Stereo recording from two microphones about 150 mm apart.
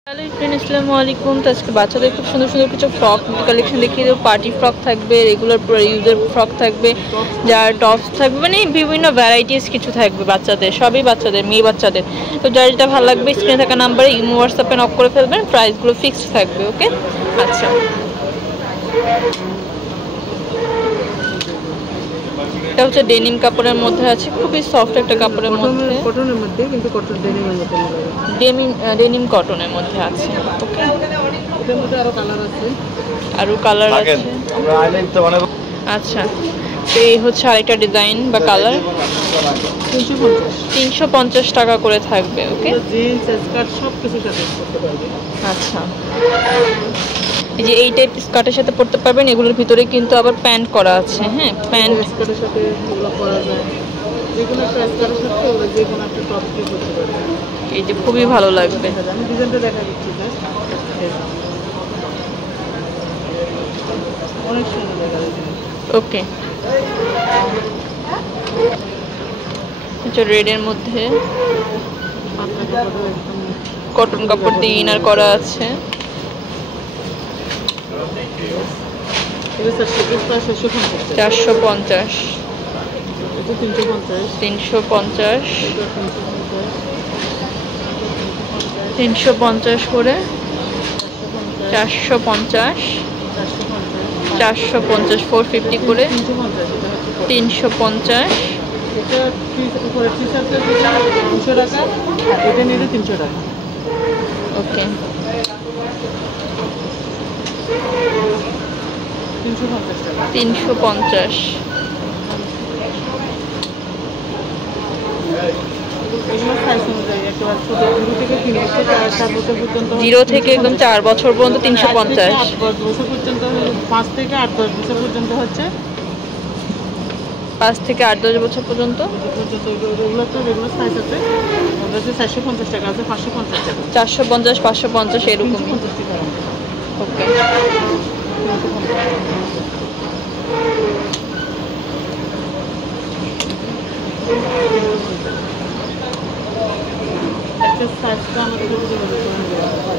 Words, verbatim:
Hello friend, আসসালামু আলাইকুম। তো আজকে বাচ্চাদের খুব সুন্দর সুন্দর কিছু ফ্রক কালেকশন দেখিয়ে দেবো। পার্টি ফ্রক থাকবে, রেগুলার ইউজার ফ্রক থাকবে, যার টপস থাকবে, মানে বিভিন্ন ভ্যারাইটিস কিছু থাকবে বাচ্চাদের, সবই বাচ্চাদের, মেয়ে বাচ্চাদের। তো যার যেটা ভালো লাগবে স্ক্রিনে থাকা নাম্বারে ইমো হোয়াটসঅ্যাপে নক করে ফেলবেন। প্রাইসগুলো ফিক্সড থাকবে। ওকে, আচ্ছা এটা হচ্ছে ডেনিম কাপড়ের মধ্যে আছে, খুবই সফট একটা কাপড়ের মধ্যে, কটনের মধ্যে, কিন্তু কটন ডেনিমের মধ্যে, ডেনিম ডেনিম কটনের মধ্যে আছে। ওকে, এর মধ্যে আরো কালার আছে, আরো কালার আছে। আমরা আইলাইন তো বানাবো। আচ্ছা, তো এই হচ্ছে আরেকটা ডিজাইন বা কালার, তিনশো পঞ্চাশ টাকা করে থাকবে। ওকে, জিন্স স্কার্ট সব কিছু সাথে পড়তে পারবে। আচ্ছা, এই যে এই টাইপ স্কার্টের সাথে পড়তে পারবেন। এগুলোর ভিতরে কিন্তু আবার প্যান্ট করা আছে। হ্যাঁ, প্যান্ট স্কার্টের সাথে এগুলো পরা যায়, যে কোনো একটা স্কার্টের সাথে ওরা যে কোনো একটা টপ দিয়ে পড়তে পারবে। এই যে খুবই ভালো লাগবে। আমি ডিজাইনটা দেখা দিচ্ছি, অনেক সুন্দর দেখা যাচ্ছে। ওকে, আচ্ছা রেডের মধ্যে কটন কাপড় দিয়ে ইনার করা আছে। চারশো পঞ্চাশ, তিনশো পঞ্চাশ, তিনশো পঞ্চাশ করে, চারশো পঞ্চাশ, চারশো পঞ্চাশ, ফোর ফিফটি করে, তিনশো পঞ্চাশ, দুশো টাকা, এটা নিলে তিনশো টাকা। ওকে, তিনশো পঞ্চাশ, জিরো থেকে একদম চার বছর পর্যন্ত তিনশো পঞ্চাশ, দশ বছর পর্যন্ত, পাঁচ থেকে আট দশ বছর পর্যন্ত হচ্ছে, পাঁচ থেকে আট দশ বছর পর্যন্ত চারশো পঞ্চাশ টাকা আছে, পাঁচশো পঞ্চাশ টাকা, চারশো পঞ্চাশ, পাঁচশো পঞ্চাশ এরকম। ওকে,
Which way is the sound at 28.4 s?
20° left (ahead or behind).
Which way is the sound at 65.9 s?
10° left (ahead or behind).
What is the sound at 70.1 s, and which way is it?
Speech, 5° left (ahead or behind).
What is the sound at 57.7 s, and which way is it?
Speech, 5° right (ahead or behind).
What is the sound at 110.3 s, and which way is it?
Speech, 10° left (ahead or behind).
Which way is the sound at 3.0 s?
20° left (ahead or behind).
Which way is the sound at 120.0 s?
25° left (ahead or behind).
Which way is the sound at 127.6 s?
10° left (ahead or behind).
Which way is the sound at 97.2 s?
10° left (ahead or behind).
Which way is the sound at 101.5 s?
30° left (ahead or behind).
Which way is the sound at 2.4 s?
35° left (ahead or behind).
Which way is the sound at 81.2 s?
10° left (ahead or behind).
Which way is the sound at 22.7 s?
10° left (ahead or behind).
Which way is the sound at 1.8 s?
20° left (ahead or behind).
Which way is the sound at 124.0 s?
5° left (ahead or behind).